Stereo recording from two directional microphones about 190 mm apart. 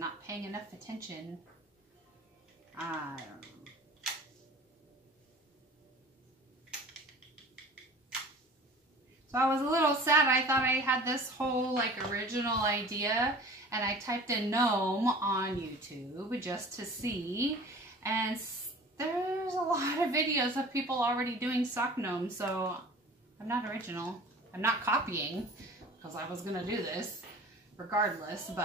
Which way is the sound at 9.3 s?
15° right (ahead or behind).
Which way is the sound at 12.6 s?
15° right (ahead or behind).